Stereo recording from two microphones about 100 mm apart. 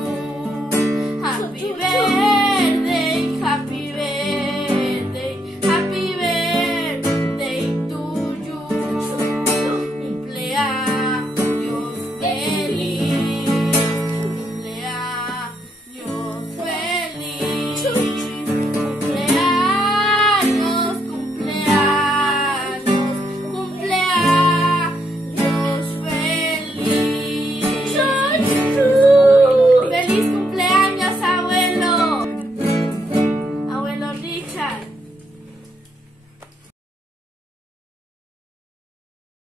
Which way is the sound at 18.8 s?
Centre (ahead or behind).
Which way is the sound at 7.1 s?
25° left (ahead or behind).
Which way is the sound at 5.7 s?
Centre (ahead or behind).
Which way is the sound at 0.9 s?
Centre (ahead or behind).